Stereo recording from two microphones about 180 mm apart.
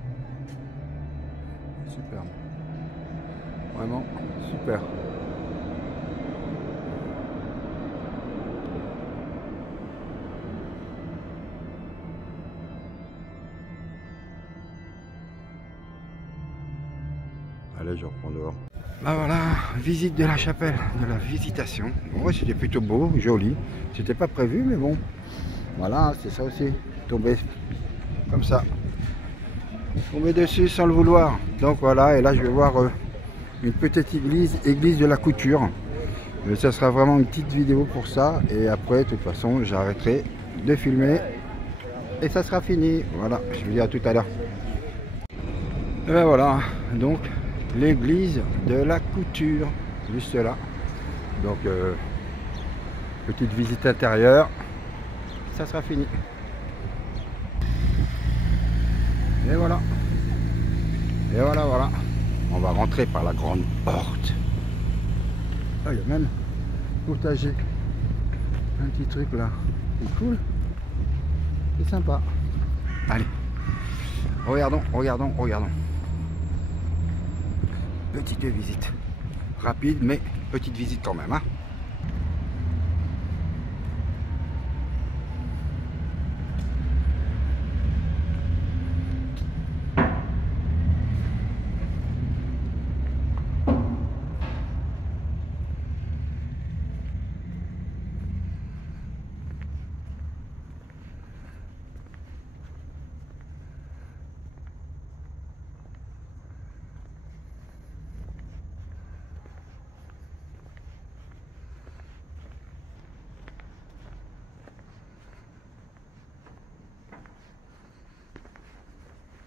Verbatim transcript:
Superbe. Vraiment super. Allez, je reprends dehors. Bah voilà, visite de la chapelle de la Visitation. Ouais, c'était plutôt beau, joli. C'était pas prévu, mais bon. Voilà, c'est ça aussi. Tomber comme ça. Tomber dessus sans le vouloir. Donc voilà, et là je vais voir euh, une petite église, église de la couture. Mais ça sera vraiment une petite vidéo pour ça. Et après, de toute façon, j'arrêterai de filmer. Et ça sera fini. Voilà, je vous dis à tout à l'heure. Et ben voilà, donc l'église de la couture, juste là. Donc, euh, petite visite intérieure, ça sera fini. Et voilà. Et voilà, voilà. On va rentrer par la grande porte. Ah, il y a même potager. Un petit truc là. C'est cool. C'est sympa. Allez. Regardons, regardons, regardons. Petite visite, rapide mais petite visite quand même, hein.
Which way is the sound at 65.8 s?
10° left (ahead or behind).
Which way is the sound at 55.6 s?
10° left (ahead or behind).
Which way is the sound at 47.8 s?
5° left (ahead or behind).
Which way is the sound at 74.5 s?
Centre (ahead or behind).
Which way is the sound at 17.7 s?
15° left (ahead or behind).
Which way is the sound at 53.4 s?
10° left (ahead or behind).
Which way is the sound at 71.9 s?
20° left (ahead or behind).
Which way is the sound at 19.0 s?
Centre (ahead or behind).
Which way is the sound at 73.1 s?
5° left (ahead or behind).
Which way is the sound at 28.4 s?
5° left (ahead or behind).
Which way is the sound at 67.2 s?
20° left (ahead or behind).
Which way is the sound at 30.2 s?
Centre (ahead or behind).